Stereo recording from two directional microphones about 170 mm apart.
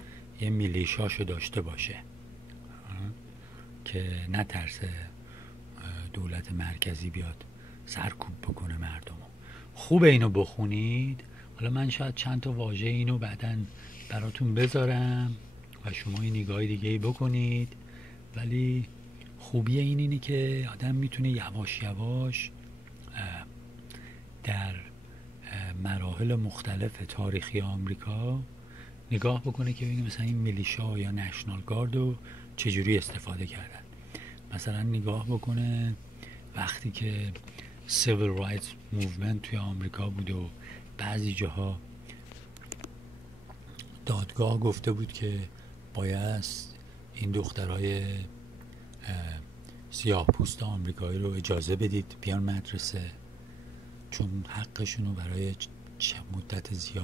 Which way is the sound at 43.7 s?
15° right (ahead or behind).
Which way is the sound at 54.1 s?
20° right (ahead or behind).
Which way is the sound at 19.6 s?
10° right (ahead or behind).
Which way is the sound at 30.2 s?
15° right (ahead or behind).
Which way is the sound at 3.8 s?
15° right (ahead or behind).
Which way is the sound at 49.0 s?
20° right (ahead or behind).